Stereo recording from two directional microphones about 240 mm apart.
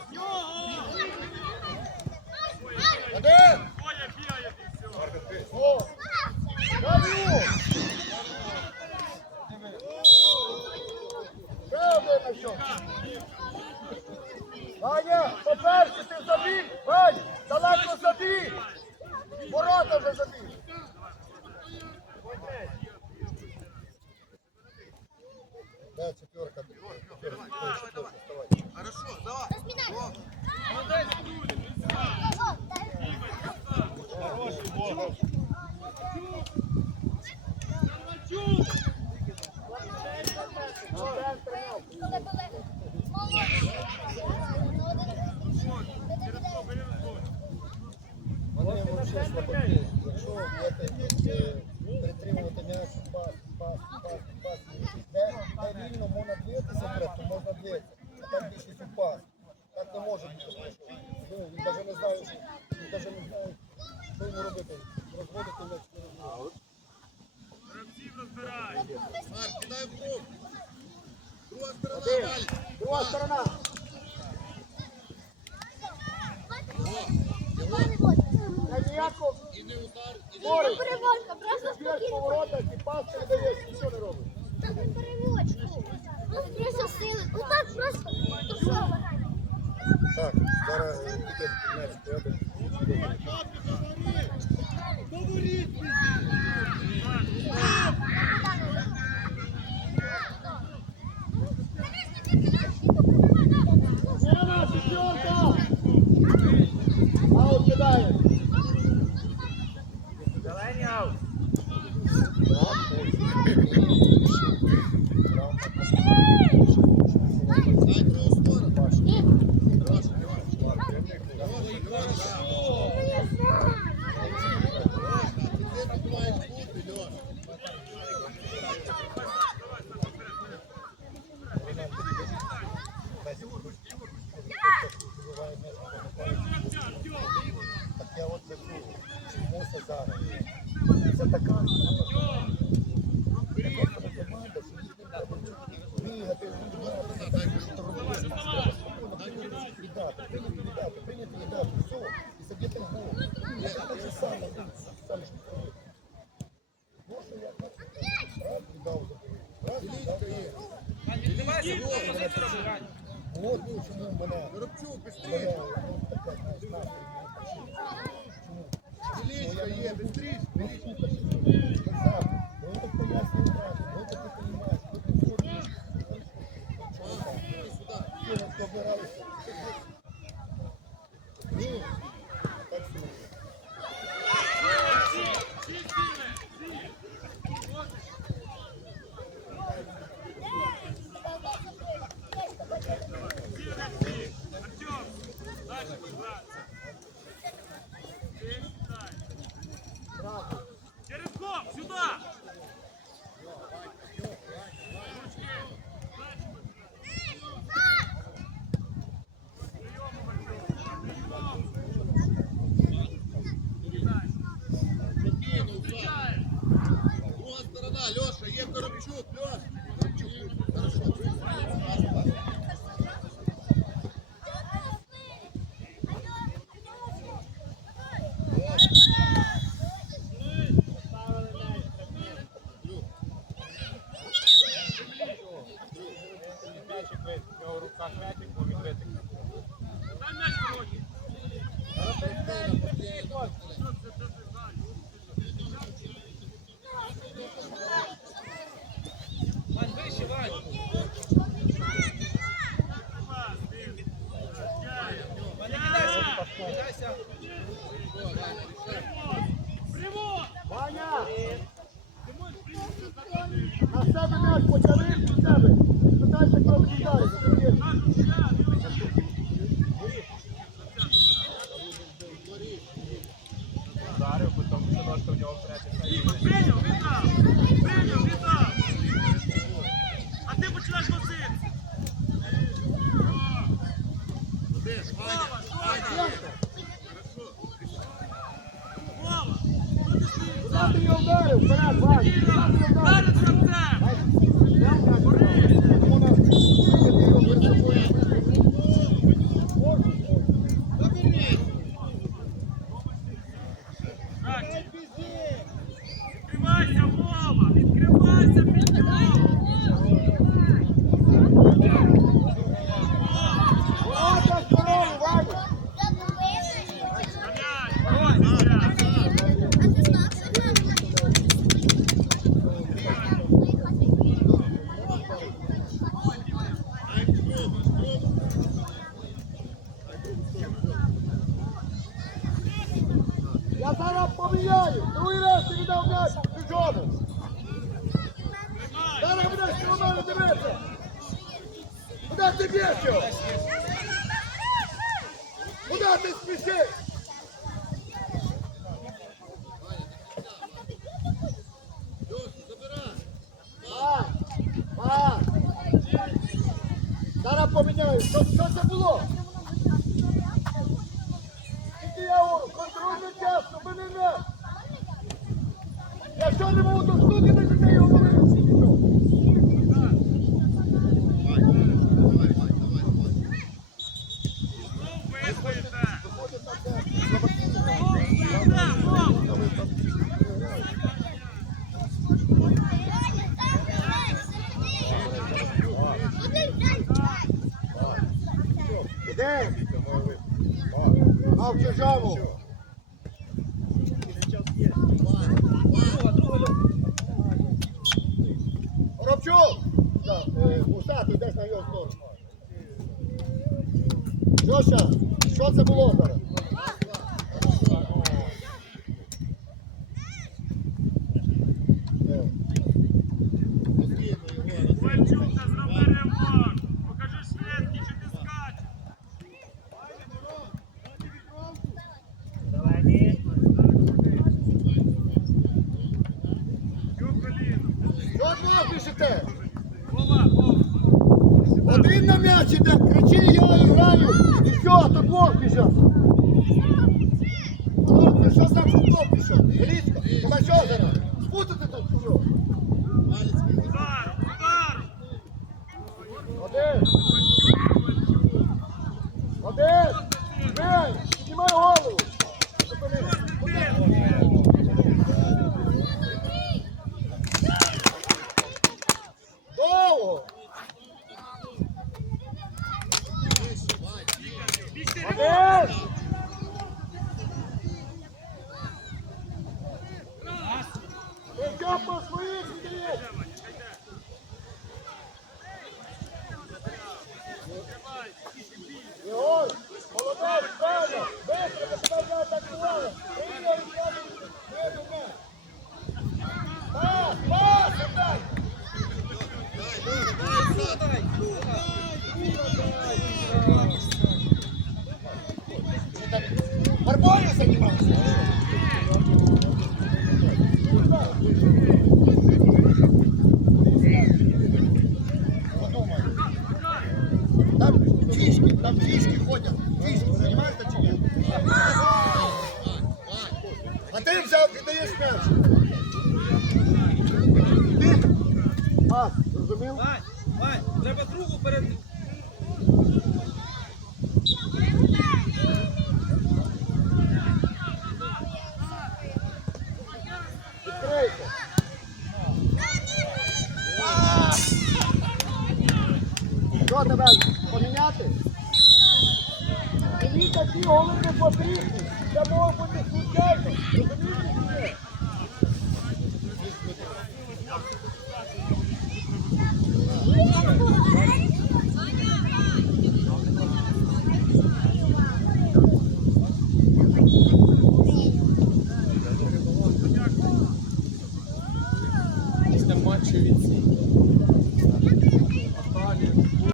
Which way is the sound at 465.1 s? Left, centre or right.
Centre.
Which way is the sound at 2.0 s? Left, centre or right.
Left.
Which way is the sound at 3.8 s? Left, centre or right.
Centre.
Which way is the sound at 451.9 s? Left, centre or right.
Left.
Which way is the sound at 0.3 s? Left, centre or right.
Centre.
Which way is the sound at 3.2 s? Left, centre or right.
Left.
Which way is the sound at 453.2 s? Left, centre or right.
Centre.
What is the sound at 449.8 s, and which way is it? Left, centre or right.
Speech, centre.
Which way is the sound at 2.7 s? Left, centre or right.
Left.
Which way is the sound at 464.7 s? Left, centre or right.
Left.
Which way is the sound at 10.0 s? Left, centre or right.
Right.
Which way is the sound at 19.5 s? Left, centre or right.
Centre.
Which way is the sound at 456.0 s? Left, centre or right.
Left.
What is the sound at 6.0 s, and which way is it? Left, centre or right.
Children playing, centre.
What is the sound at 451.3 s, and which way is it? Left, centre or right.
Chop, left.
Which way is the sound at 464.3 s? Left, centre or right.
Left.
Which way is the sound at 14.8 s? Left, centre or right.
Centre.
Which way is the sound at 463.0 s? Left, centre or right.
Left.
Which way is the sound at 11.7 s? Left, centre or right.
Left.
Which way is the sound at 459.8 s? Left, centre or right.
Right.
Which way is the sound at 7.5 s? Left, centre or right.
Right.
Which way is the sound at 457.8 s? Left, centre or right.
Centre.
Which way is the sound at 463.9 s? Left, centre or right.
Left.